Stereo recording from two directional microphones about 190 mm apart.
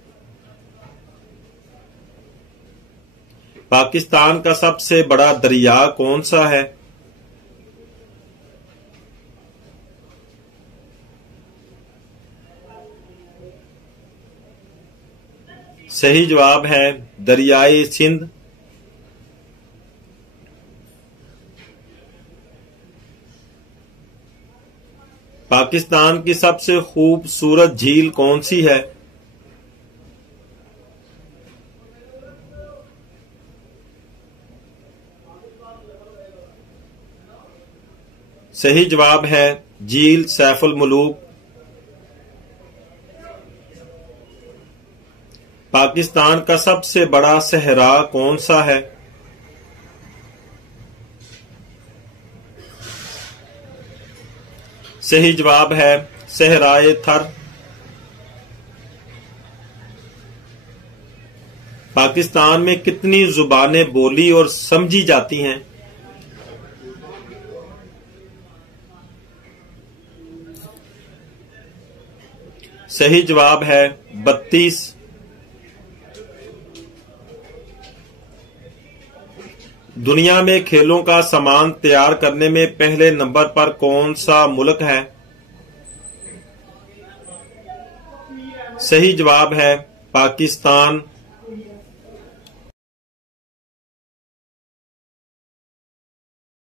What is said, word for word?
पाकिस्तान का सबसे बड़ा दरिया कौन सा है? सही जवाब है दरियाए सिंध। पाकिस्तान की सबसे खूबसूरत झील कौन सी है? सही जवाब है झील सैफुल मुलूक। पाकिस्तान का सबसे बड़ा सहरा कौन सा है? सही जवाब है सहराए थर। पाकिस्तान में कितनी जुबानें बोली और समझी जाती हैं? सही जवाब है बत्तीस। दुनिया में खेलों का सामान तैयार करने में पहले नंबर पर कौन सा मुल्क है? सही जवाब है पाकिस्तान।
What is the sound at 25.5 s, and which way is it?
Speech, 40° left (ahead or behind).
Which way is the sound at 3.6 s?
40° left (ahead or behind).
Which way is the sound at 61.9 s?
45° left (ahead or behind).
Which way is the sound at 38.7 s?
45° left (ahead or behind).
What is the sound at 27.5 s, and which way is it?
Speech, 45° left (ahead or behind).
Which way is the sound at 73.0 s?
45° left (ahead or behind).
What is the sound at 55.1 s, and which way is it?
Speech, 45° left (ahead or behind).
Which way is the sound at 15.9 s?
45° left (ahead or behind).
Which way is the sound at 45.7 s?
45° left (ahead or behind).